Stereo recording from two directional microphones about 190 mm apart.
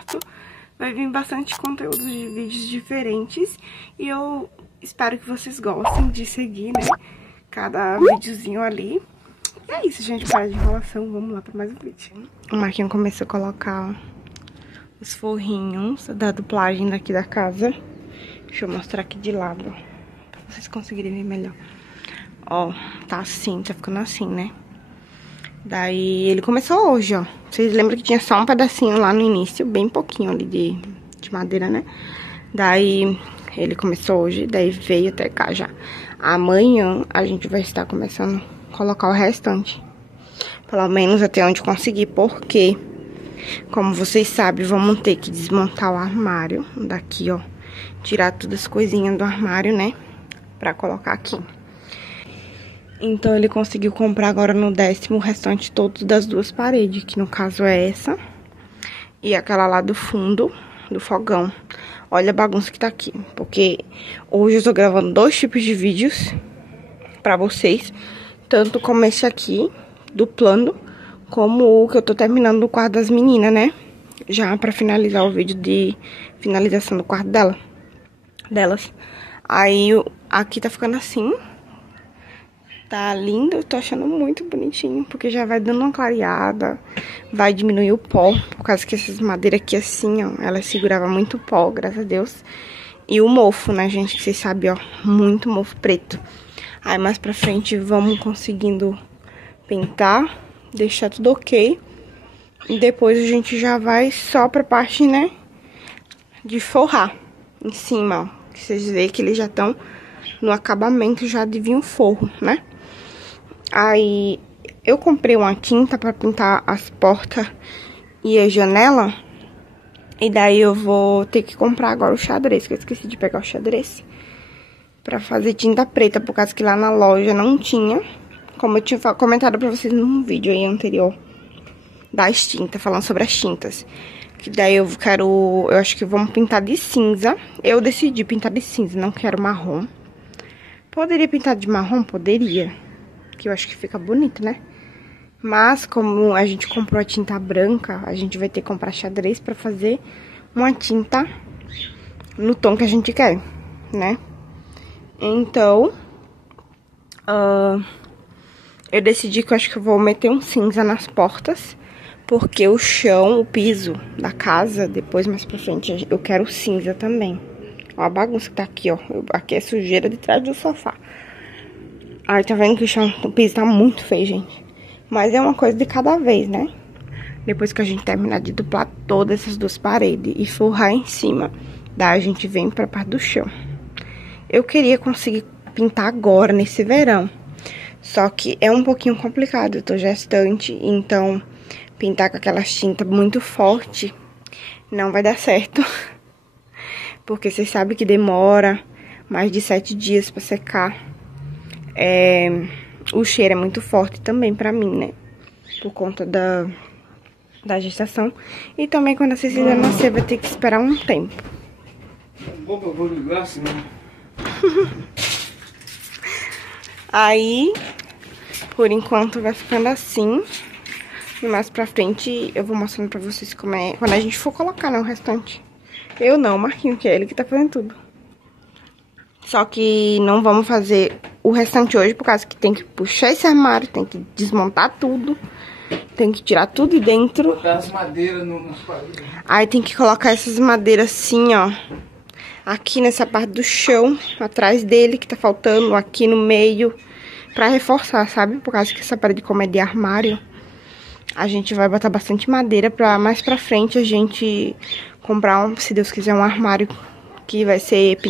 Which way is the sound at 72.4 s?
10° left (ahead or behind).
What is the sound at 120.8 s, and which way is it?
Speech, 30° left (ahead or behind).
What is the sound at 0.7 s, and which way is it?
Speech, 10° left (ahead or behind).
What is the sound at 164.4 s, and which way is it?
Speech, 5° left (ahead or behind).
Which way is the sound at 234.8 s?
30° left (ahead or behind).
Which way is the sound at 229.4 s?
30° left (ahead or behind).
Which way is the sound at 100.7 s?
15° right (ahead or behind).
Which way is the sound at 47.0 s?
10° left (ahead or behind).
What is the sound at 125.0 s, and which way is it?
Speech, 25° left (ahead or behind).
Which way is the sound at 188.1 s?
5° right (ahead or behind).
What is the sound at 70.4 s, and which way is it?
Speech, 15° left (ahead or behind).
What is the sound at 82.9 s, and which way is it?
Speech, 5° left (ahead or behind).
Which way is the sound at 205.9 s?
30° left (ahead or behind).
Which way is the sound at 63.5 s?
25° left (ahead or behind).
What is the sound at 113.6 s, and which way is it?
A woman's voice, 15° left (ahead or behind).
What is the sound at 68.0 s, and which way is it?
A woman's voice, 20° left (ahead or behind).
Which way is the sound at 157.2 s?
25° left (ahead or behind).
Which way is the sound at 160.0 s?
25° left (ahead or behind).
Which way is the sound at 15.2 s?
5° left (ahead or behind).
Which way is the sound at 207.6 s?
25° left (ahead or behind).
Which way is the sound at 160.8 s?
10° left (ahead or behind).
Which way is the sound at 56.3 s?
20° left (ahead or behind).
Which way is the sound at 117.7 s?
25° left (ahead or behind).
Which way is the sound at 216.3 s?
15° left (ahead or behind).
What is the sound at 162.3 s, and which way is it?
A woman's voice, 10° right (ahead or behind).